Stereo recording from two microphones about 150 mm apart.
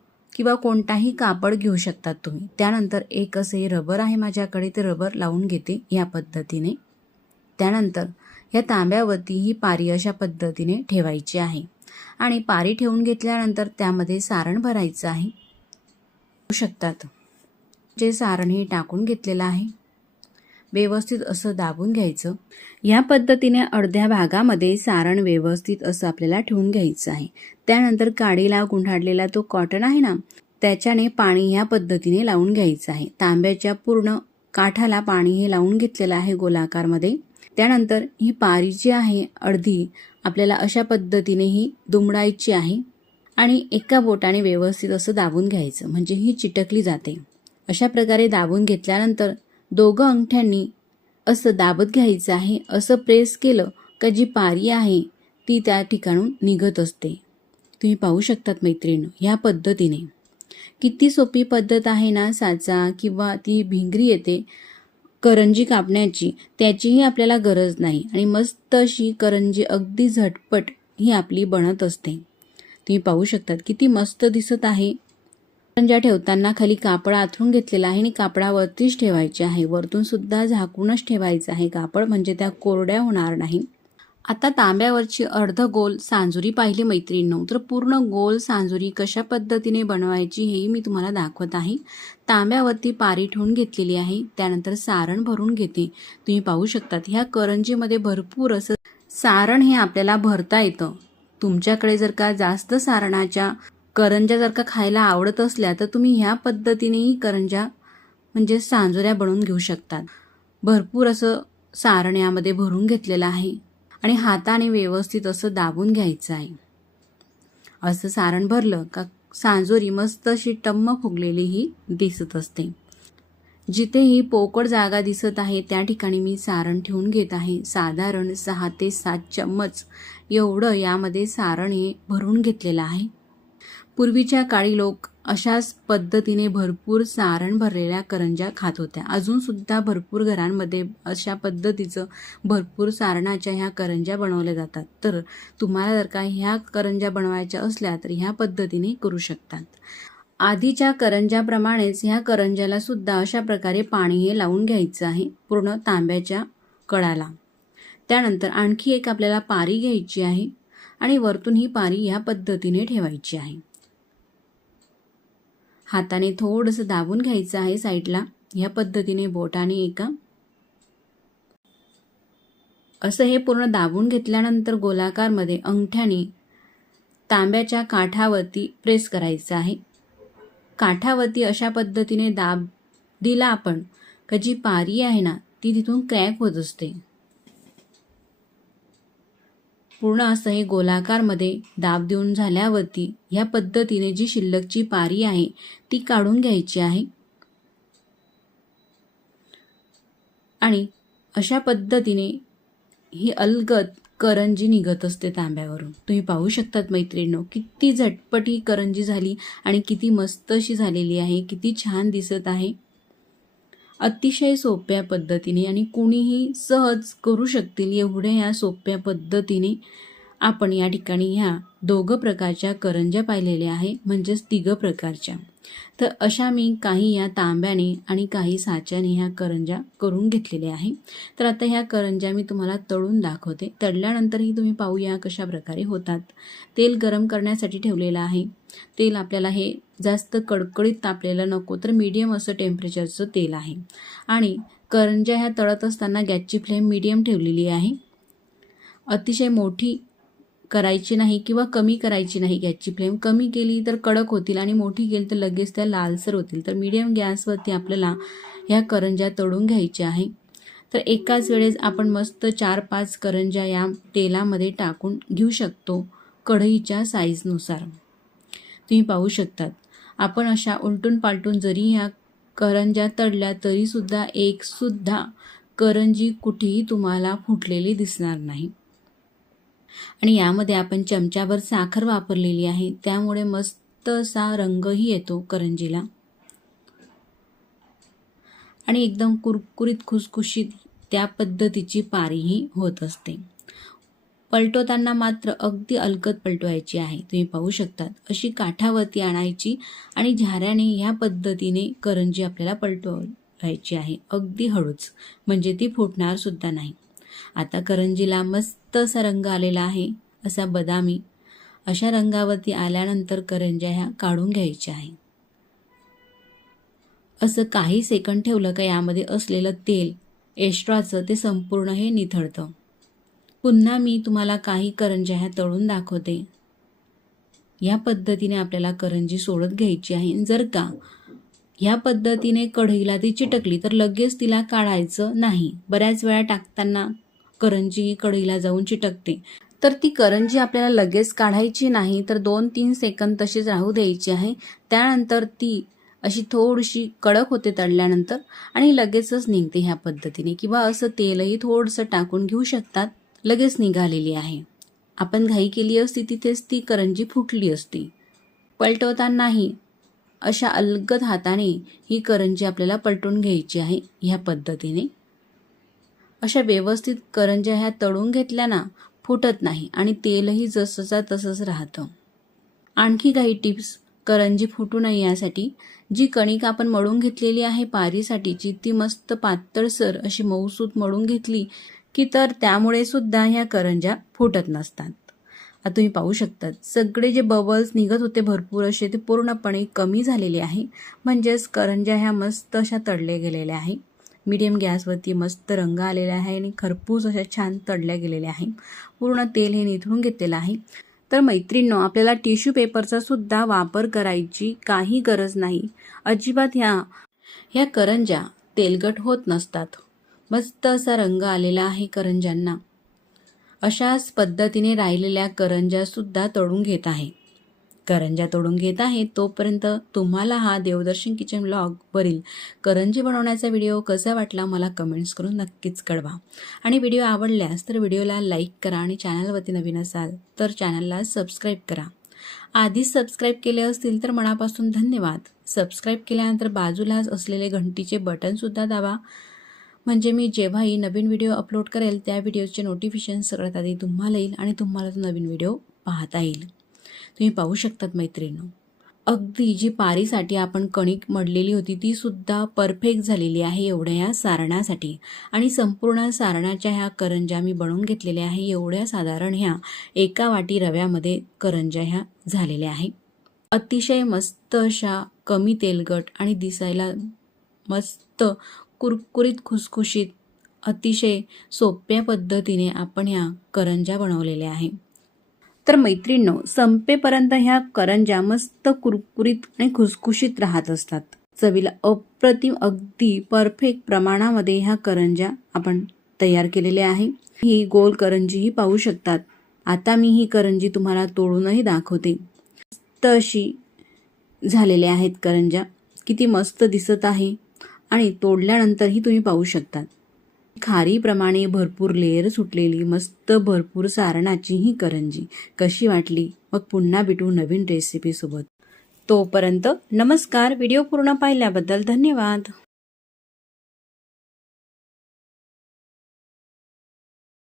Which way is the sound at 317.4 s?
35° left (ahead or behind).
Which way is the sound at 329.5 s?
45° left (ahead or behind).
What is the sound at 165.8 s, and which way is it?
A woman's voice, 25° left (ahead or behind).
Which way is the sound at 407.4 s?
30° left (ahead or behind).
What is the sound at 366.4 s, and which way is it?
Speech, 25° left (ahead or behind).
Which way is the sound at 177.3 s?
25° left (ahead or behind).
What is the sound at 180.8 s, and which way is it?
A woman's voice, 25° left (ahead or behind).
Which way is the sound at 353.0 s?
25° left (ahead or behind).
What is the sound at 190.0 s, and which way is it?
A woman's voice, 30° left (ahead or behind).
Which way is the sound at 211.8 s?
30° left (ahead or behind).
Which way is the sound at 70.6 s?
30° left (ahead or behind).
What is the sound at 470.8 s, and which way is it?
Speech, 35° left (ahead or behind).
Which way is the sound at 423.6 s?
30° left (ahead or behind).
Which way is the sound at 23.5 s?
10° left (ahead or behind).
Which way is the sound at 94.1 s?
25° left (ahead or behind).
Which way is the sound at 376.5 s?
25° left (ahead or behind).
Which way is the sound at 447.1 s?
35° left (ahead or behind).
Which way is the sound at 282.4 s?
35° left (ahead or behind).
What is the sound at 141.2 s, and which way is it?
Speech, 25° left (ahead or behind).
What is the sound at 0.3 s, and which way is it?
A woman's voice, 20° left (ahead or behind).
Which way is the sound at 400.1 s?
20° left (ahead or behind).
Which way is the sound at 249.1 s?
30° left (ahead or behind).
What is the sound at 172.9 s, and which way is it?
A woman's voice, 30° left (ahead or behind).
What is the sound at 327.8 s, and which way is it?
Speech, 40° left (ahead or behind).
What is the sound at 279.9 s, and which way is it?
A woman's voice, 35° left (ahead or behind).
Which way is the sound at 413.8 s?
30° left (ahead or behind).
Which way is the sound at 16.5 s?
20° left (ahead or behind).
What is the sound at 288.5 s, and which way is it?
Speech, 35° left (ahead or behind).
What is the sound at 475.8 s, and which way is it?
A woman's voice, 20° left (ahead or behind).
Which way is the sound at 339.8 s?
25° left (ahead or behind).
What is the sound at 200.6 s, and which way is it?
A woman's voice, 25° left (ahead or behind).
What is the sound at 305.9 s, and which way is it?
Speech, 40° left (ahead or behind).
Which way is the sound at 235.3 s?
30° left (ahead or behind).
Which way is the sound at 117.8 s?
20° left (ahead or behind).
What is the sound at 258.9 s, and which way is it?
A woman's voice, 25° left (ahead or behind).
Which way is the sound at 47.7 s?
25° left (ahead or behind).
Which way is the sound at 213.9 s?
30° left (ahead or behind).